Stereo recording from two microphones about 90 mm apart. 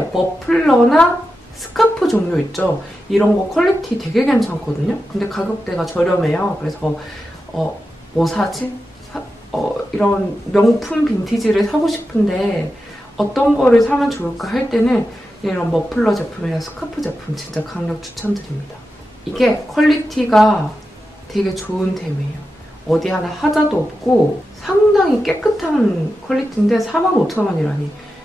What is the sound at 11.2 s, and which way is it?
Speech, centre (ahead or behind).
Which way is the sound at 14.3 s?
Centre (ahead or behind).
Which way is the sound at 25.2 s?
Centre (ahead or behind).